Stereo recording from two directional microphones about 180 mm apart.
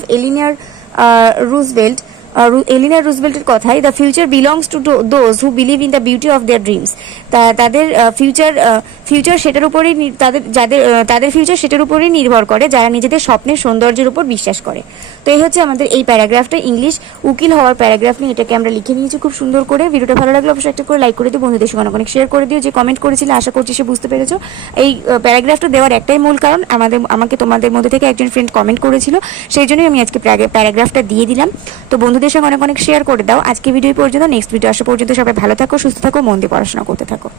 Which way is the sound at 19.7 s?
35° right (ahead or behind).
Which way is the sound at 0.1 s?
20° right (ahead or behind).